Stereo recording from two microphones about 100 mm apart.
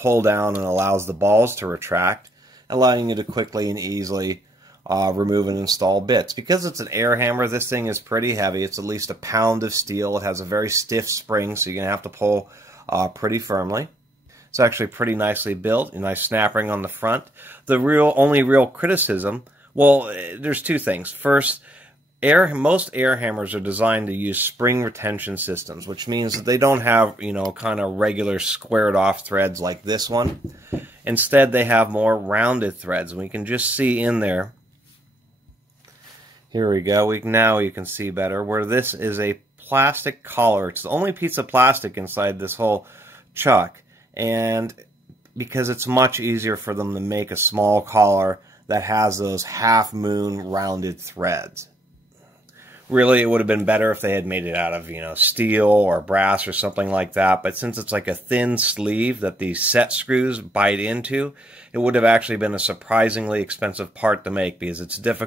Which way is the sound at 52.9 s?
15° right (ahead or behind).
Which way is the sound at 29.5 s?
35° right (ahead or behind).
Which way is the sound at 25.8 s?
45° right (ahead or behind).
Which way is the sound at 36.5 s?
40° right (ahead or behind).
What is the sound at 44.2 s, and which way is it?
Speech, 30° right (ahead or behind).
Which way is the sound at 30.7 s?
20° right (ahead or behind).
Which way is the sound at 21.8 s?
15° right (ahead or behind).